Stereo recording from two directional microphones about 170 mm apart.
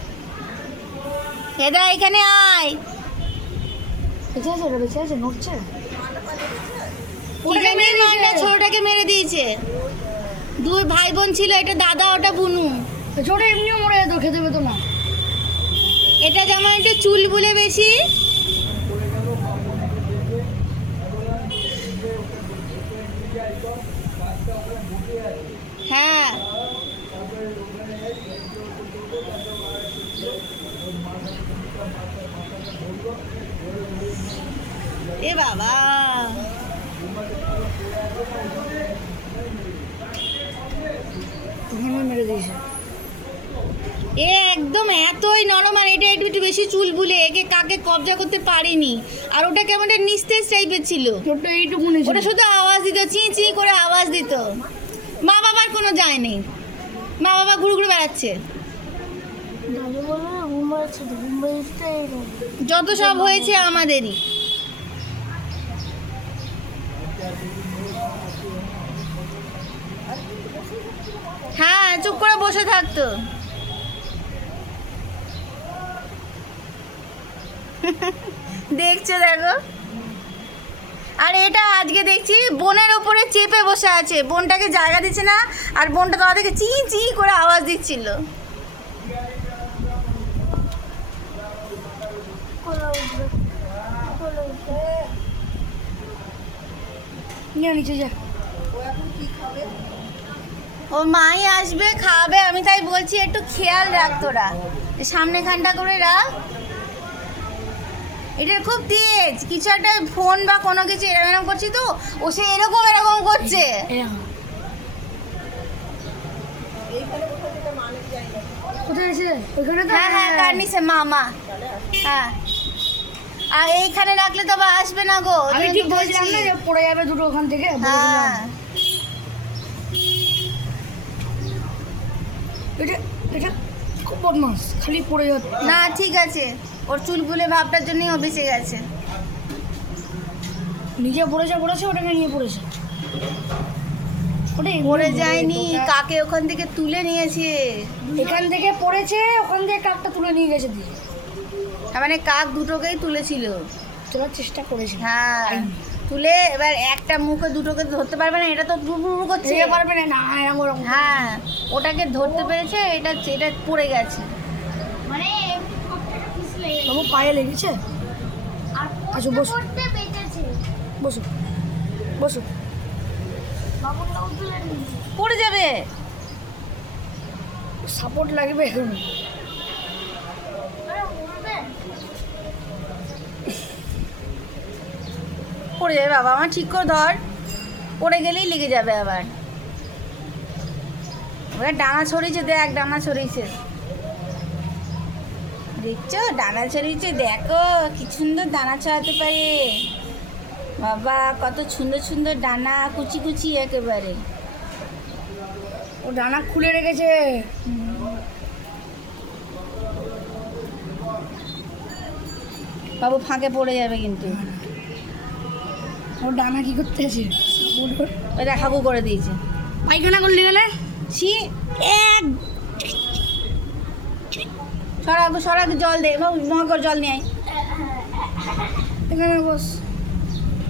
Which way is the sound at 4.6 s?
25° right (ahead or behind).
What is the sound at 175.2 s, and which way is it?
A woman's voice, 5° right (ahead or behind).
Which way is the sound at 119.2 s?
60° right (ahead or behind).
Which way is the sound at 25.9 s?
35° right (ahead or behind).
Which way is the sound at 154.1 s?
55° right (ahead or behind).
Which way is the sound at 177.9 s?
50° right (ahead or behind).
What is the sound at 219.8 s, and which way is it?
A woman's voice, 80° right.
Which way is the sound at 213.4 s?
Centre (ahead or behind).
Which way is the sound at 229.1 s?
55° right (ahead or behind).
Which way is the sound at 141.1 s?
40° right (ahead or behind).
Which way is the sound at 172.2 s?
45° right (ahead or behind).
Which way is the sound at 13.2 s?
55° right (ahead or behind).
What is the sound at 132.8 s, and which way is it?
A woman's voice, 55° right (ahead or behind).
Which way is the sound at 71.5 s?
30° right (ahead or behind).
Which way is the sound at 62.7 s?
30° right (ahead or behind).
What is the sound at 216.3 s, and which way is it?
A woman's voice, 50° right (ahead or behind).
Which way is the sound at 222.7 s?
45° right (ahead or behind).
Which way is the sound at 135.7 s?
15° right (ahead or behind).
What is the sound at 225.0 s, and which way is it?
A man's voice, 10° right (ahead or behind).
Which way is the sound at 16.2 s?
35° right (ahead or behind).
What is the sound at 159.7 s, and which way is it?
A man's voice, 45° right (ahead or behind).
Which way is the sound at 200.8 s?
25° right (ahead or behind).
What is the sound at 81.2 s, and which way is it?
A woman's voice, 20° right (ahead or behind).